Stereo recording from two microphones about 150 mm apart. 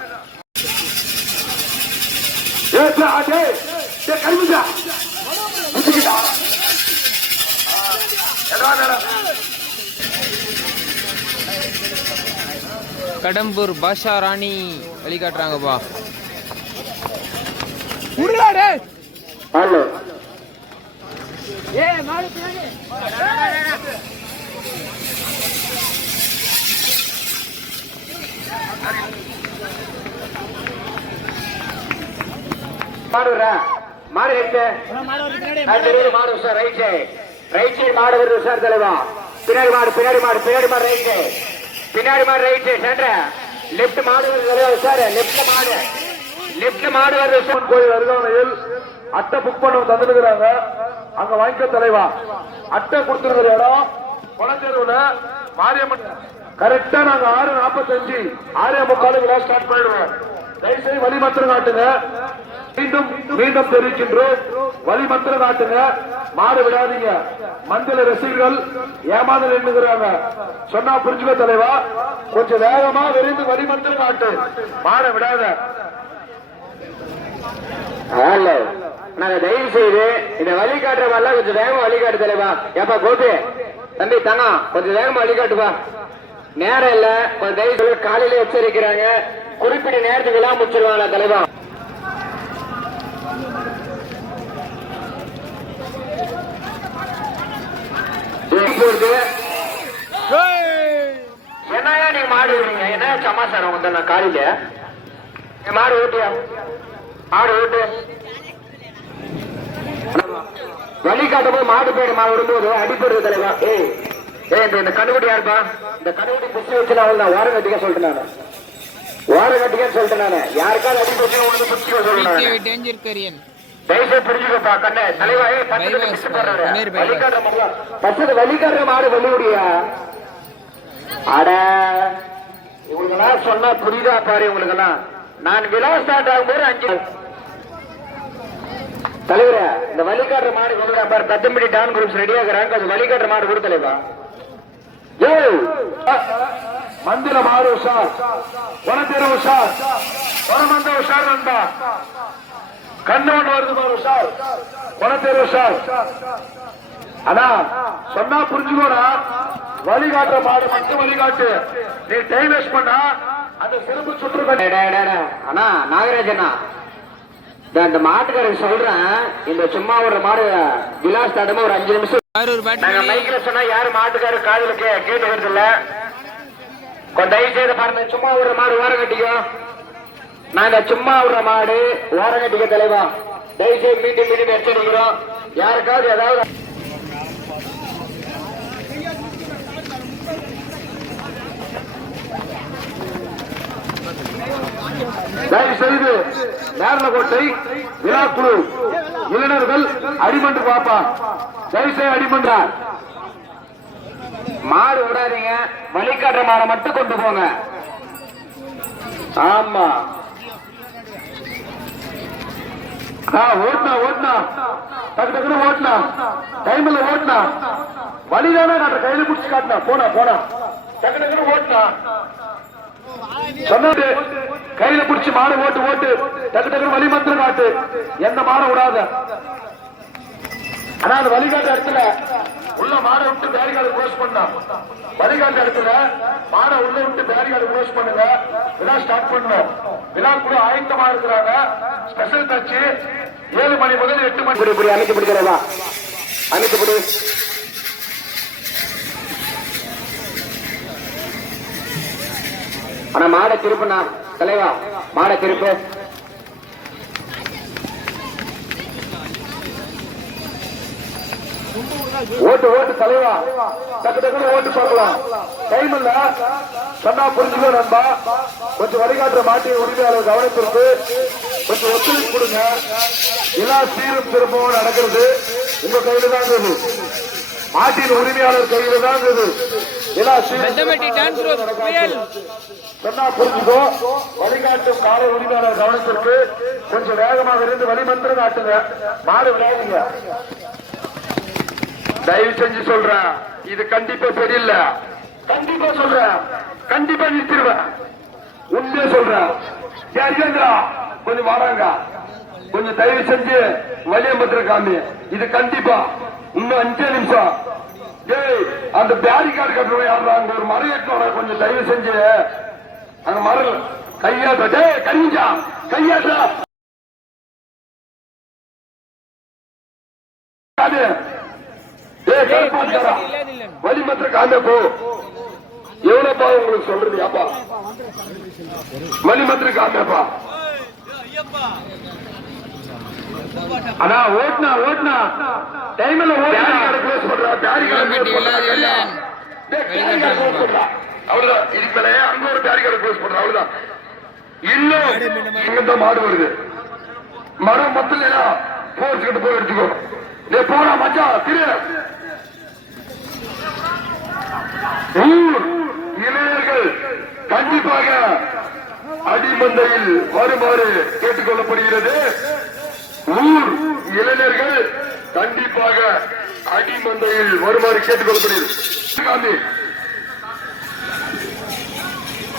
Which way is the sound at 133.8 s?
20° left (ahead or behind).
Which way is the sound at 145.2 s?
Centre (ahead or behind).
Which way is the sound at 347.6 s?
30° right (ahead or behind).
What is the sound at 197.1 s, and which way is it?
A man's voice, centre (ahead or behind).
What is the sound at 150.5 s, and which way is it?
Speech, 45° left (ahead or behind).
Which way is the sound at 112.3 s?
25° right (ahead or behind).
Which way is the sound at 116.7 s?
Centre (ahead or behind).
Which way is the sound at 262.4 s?
15° right (ahead or behind).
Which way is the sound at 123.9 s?
35° left (ahead or behind).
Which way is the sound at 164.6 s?
5° right (ahead or behind).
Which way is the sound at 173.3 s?
5° left (ahead or behind).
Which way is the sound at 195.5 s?
Centre (ahead or behind).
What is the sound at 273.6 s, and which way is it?
A man's voice, 15° right (ahead or behind).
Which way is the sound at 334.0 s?
5° right (ahead or behind).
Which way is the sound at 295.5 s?
50° left (ahead or behind).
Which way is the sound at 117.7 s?
25° right (ahead or behind).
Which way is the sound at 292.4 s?
5° left (ahead or behind).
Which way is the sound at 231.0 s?
20° left (ahead or behind).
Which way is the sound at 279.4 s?
30° right (ahead or behind).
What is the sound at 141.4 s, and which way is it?
A man's voice, 40° left (ahead or behind).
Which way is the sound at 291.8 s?
15° left (ahead or behind).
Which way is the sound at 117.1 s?
15° right (ahead or behind).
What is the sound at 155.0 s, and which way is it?
A man's voice, centre (ahead or behind).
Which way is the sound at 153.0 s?
5° right (ahead or behind).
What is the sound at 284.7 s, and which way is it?
A man's voice, 60° left (ahead or behind).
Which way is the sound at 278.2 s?
Centre (ahead or behind).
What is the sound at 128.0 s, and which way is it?
A man's voice, 10° left (ahead or behind).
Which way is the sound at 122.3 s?
60° right (ahead or behind).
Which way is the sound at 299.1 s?
10° right (ahead or behind).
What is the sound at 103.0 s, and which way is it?
Speech, 5° left (ahead or behind).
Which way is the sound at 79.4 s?
15° right (ahead or behind).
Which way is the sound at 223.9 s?
Centre (ahead or behind).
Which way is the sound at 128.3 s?
15° right (ahead or behind).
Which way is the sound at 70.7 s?
15° right (ahead or behind).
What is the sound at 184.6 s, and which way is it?
A man's voice, 35° left (ahead or behind).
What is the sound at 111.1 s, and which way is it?
A man's voice, centre (ahead or behind).